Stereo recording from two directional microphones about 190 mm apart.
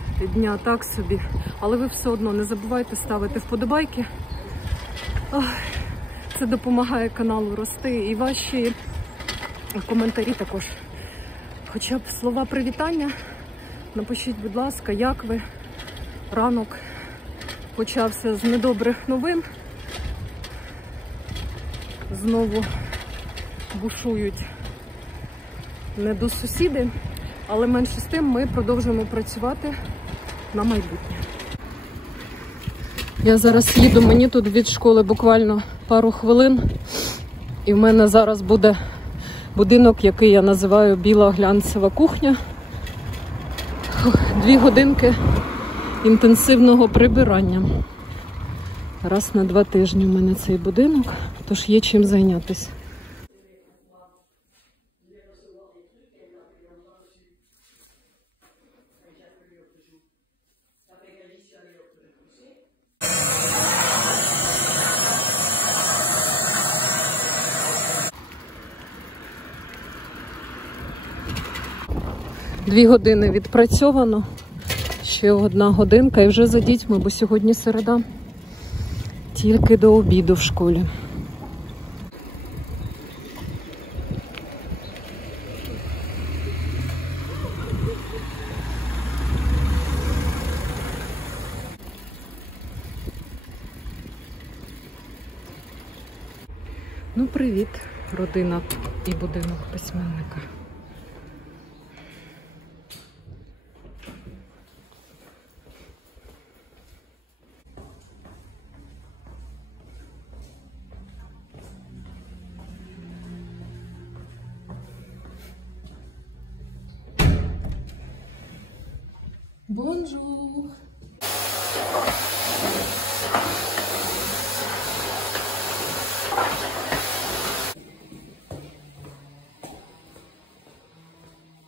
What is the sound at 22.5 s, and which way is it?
Speech, 10° right (ahead or behind).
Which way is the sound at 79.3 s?
30° left (ahead or behind).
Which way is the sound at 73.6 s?
30° left (ahead or behind).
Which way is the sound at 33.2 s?
25° left (ahead or behind).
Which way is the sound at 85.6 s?
50° left (ahead or behind).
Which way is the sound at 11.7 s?
10° right (ahead or behind).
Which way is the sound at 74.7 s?
Centre (ahead or behind).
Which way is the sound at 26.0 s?
15° right (ahead or behind).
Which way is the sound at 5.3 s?
15° right (ahead or behind).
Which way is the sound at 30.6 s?
10° right (ahead or behind).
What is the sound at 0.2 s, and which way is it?
Speech, 10° right (ahead or behind).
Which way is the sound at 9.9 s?
10° right (ahead or behind).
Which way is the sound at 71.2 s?
10° left (ahead or behind).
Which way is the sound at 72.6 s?
25° left (ahead or behind).